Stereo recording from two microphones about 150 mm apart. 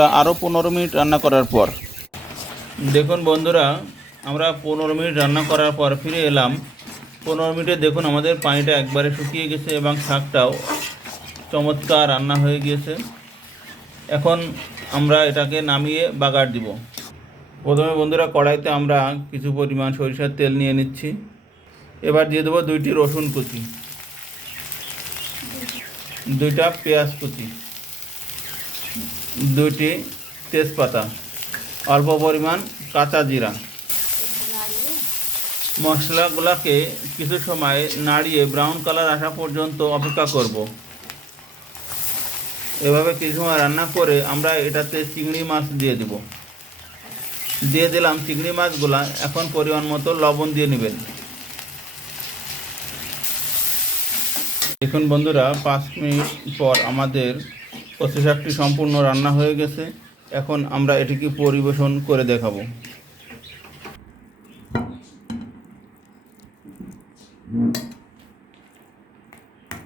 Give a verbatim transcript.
আরও পনেরো মিনিট রান্না করার পর দেখুন বন্ধুরা, আমরা পনেরো মিনিট রান্না করার পর ফিরে এলাম। পনেরো মিনিটে দেখুন আমাদের পানিটা একবারে শুকিয়ে গেছে এবং শাকটাও চমৎকার রান্না হয়ে গিয়েছে। এখন আমরা এটাকে নামিয়ে বাগার দিব। প্রথমে বন্ধুরা কড়াইতে আমরা কিছু পরিমাণ সরিষার তেল নিয়ে নিচ্ছি। এবার দিয়ে দেবো দুইটি রসুন কুচি, দুইটা পেঁয়াজ কুচি, দুইটি তেজপাতা, অল্প পরিমাণ কাঁচা জিরা। মশলাগুলোকে কিছু সময় নাড়িয়ে ব্রাউন কালার আসা পর্যন্ত অপেক্ষা করব। এভাবে কিছু সময় রান্না করে আমরা এটাতে চিংড়ি মাছ দিয়ে দেব। দিয়ে দিলাম চিংড়ি মাছগুলা। এখন পরিমাণ মতো লবণ দিয়ে নেবেন। দেখুন বন্ধুরা, পাঁচ মিনিট পর আমাদের কচু শাকটি সম্পূর্ণ রান্না হয়ে গেছে। এখন আমরা এটিকে পরিবেশন করে দেখাবো।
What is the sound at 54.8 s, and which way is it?
A man's voice, 10° right (ahead or behind).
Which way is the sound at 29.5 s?
15° right (ahead or behind).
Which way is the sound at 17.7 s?
5° right (ahead or behind).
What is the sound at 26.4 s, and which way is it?
Speech, 15° right (ahead or behind).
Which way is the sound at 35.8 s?
15° right (ahead or behind).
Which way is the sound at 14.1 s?
10° right (ahead or behind).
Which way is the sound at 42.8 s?
15° right (ahead or behind).